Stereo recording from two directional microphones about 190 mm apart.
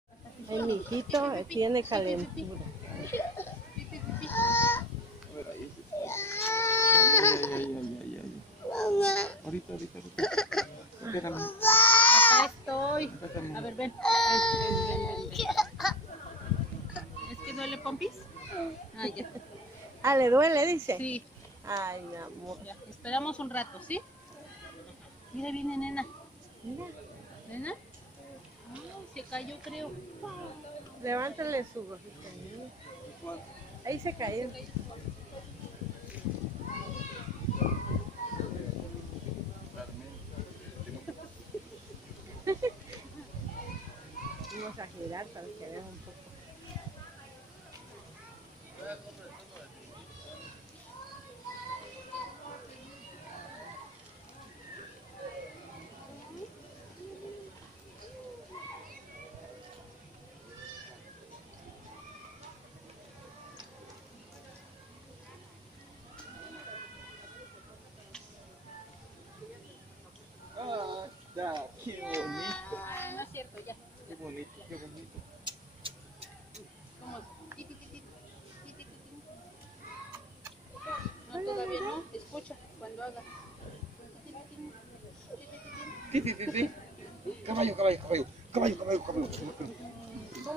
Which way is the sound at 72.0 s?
5° right (ahead or behind).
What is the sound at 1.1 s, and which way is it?
Speech, 20° right (ahead or behind).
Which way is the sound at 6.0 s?
15° left (ahead or behind).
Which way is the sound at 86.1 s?
35° right (ahead or behind).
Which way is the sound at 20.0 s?
15° right (ahead or behind).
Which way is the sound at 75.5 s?
30° right (ahead or behind).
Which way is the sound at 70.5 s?
25° right (ahead or behind).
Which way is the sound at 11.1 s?
15° left (ahead or behind).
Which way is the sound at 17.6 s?
Centre (ahead or behind).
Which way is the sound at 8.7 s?
5° left (ahead or behind).